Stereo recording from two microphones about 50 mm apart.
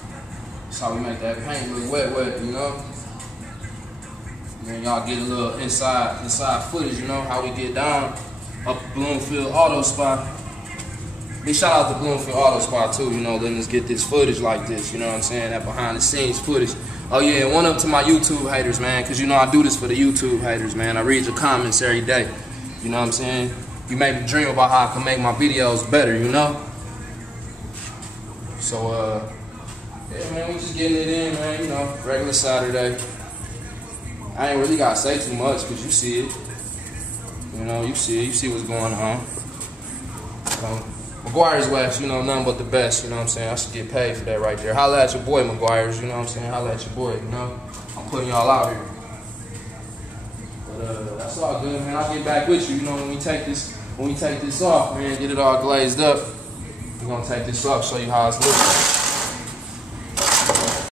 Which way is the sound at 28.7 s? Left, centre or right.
Centre.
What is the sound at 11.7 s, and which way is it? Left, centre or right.
A man's voice, centre.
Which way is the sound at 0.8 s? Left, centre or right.
Centre.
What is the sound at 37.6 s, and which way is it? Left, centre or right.
A man's voice, centre.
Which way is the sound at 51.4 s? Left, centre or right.
Centre.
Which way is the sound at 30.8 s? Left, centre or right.
Centre.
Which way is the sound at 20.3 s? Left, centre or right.
Centre.